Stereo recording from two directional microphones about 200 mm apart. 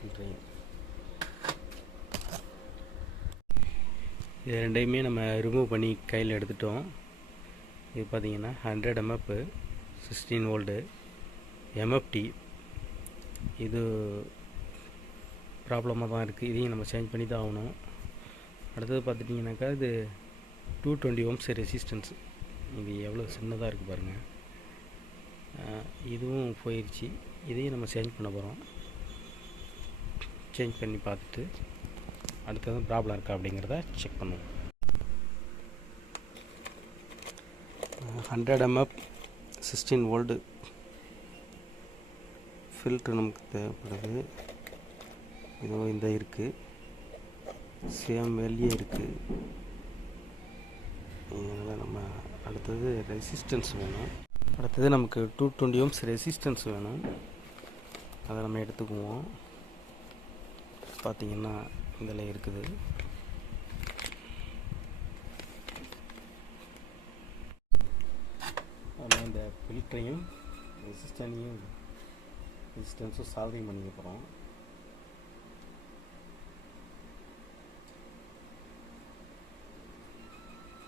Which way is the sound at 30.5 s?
5° left (ahead or behind).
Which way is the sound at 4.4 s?
5° left (ahead or behind).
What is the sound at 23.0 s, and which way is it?
Speech, centre (ahead or behind).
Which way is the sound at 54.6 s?
20° left (ahead or behind).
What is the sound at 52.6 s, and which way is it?
Speech, 5° left (ahead or behind).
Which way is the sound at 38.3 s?
Centre (ahead or behind).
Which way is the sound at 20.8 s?
5° left (ahead or behind).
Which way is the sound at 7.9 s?
5° left (ahead or behind).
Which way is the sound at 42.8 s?
10° left (ahead or behind).